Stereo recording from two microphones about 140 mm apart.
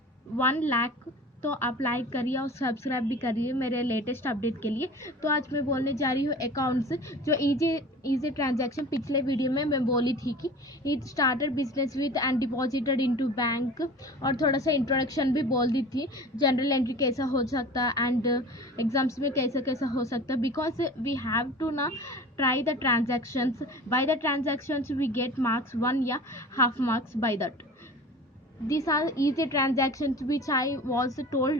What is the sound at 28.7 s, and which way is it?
A woman's voice, 25° left (ahead or behind).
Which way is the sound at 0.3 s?
15° left (ahead or behind).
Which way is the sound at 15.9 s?
25° left (ahead or behind).